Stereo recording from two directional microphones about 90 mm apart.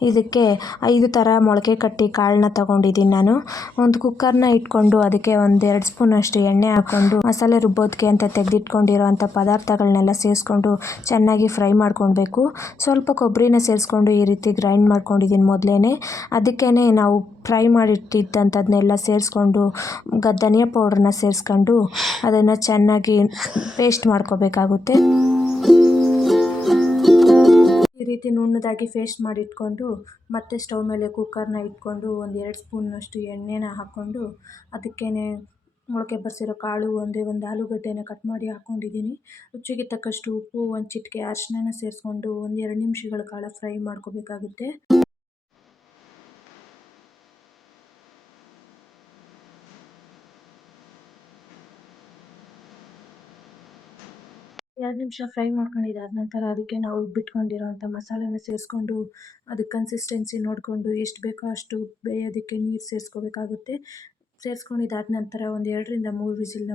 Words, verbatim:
ಇದಕ್ಕೆ ಐದು ಥರ ಮೊಳಕೆ ಕಟ್ಟಿ ಕಾಳನ್ನ ತಗೊಂಡಿದ್ದೀನಿ ನಾನು. ಒಂದು ಕುಕ್ಕರ್ನ ಇಟ್ಕೊಂಡು ಅದಕ್ಕೆ ಒಂದೆರಡು ಸ್ಪೂನ್ ಅಷ್ಟು ಎಣ್ಣೆ ಹಾಕ್ಕೊಂಡು ಮಸಾಲೆ ರುಬ್ಬೋದಕ್ಕೆ ಅಂತ ತೆಗೆದಿಟ್ಕೊಂಡಿರೋಂಥ ಪದಾರ್ಥಗಳನ್ನೆಲ್ಲ ಸೇರಿಸ್ಕೊಂಡು ಚೆನ್ನಾಗಿ ಫ್ರೈ ಮಾಡ್ಕೊಳ್ಬೇಕು. ಸ್ವಲ್ಪ ಕೊಬ್ಬರಿನ ಸೇರಿಸ್ಕೊಂಡು ಈ ರೀತಿ ಗ್ರೈಂಡ್ ಮಾಡ್ಕೊಂಡಿದ್ದೀನಿ ಮೊದಲೇ. ಅದಕ್ಕೇ ನಾವು ಫ್ರೈ ಮಾಡಿಟ್ಟಿದ್ದಂಥದ್ದನ್ನೆಲ್ಲ ಸೇರಿಸ್ಕೊಂಡು ಗ ಧನಿಯಾ ಪೌಡ್ರನ್ನ ಸೇರಿಸ್ಕೊಂಡು ಅದನ್ನು ಚೆನ್ನಾಗಿ ಪೇಸ್ಟ್ ಮಾಡ್ಕೋಬೇಕಾಗುತ್ತೆ. ಈ ರೀತಿ ನುಣ್ಣದಾಗಿ ಪೇಸ್ಟ್ ಮಾಡಿಟ್ಕೊಂಡು ಮತ್ತೆ ಸ್ಟವ್ ಮೇಲೆ ಕುಕ್ಕರ್ನ ಇಟ್ಕೊಂಡು ಒಂದು ಎರಡು ಸ್ಪೂನ್ನಷ್ಟು ಎಣ್ಣೆನ ಹಾಕ್ಕೊಂಡು ಅದಕ್ಕೇ ಮೊಳಕೆ ಬರಿಸಿರೋ ಕಾಳು ಒಂದೇ ಒಂದು ಆಲೂಗಡ್ಡೆನ ಕಟ್ ಮಾಡಿ ಹಾಕ್ಕೊಂಡಿದ್ದೀನಿ. ರುಚಿಗೆ ತಕ್ಕಷ್ಟು ಉಪ್ಪು, ಒಂದು ಚಿಟಿಕೆ ಅರಿಶಿನ ಸೇರಿಸ್ಕೊಂಡು ಒಂದು ಎರಡು ನಿಮಿಷಗಳ ಕಾಲ ಫ್ರೈ ಮಾಡ್ಕೋಬೇಕಾಗುತ್ತೆ. ಎರಡು ನಿಮಿಷ ಫ್ರೈ ಮಾಡ್ಕೊಂಡಿದ್ದಾದ ನಂತರ ಅದಕ್ಕೆ ನಾವು ಬಿಟ್ಕೊಂಡಿರೋಂಥ ಮಸಾಲೆನ ಸೇರಿಸ್ಕೊಂಡು ಅದಕ್ಕೆ ಕನ್ಸಿಸ್ಟೆನ್ಸಿ ನೋಡಿಕೊಂಡು ಎಷ್ಟು ಬೇಕೋ ಅಷ್ಟು ಬೇಯೋದಕ್ಕೆ ನೀರು ಸೇರಿಸ್ಕೋಬೇಕಾಗುತ್ತೆ. ಸೇರಿಸ್ಕೊಂಡಿದ್ದಾದ ನಂತರ ಒಂದು ಎರಡರಿಂದ ಮೂರು ವಿಸಿಲ್ನ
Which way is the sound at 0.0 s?
45° left (ahead or behind).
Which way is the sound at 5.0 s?
30° left (ahead or behind).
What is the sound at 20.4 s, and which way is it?
A woman's voice, 40° left (ahead or behind).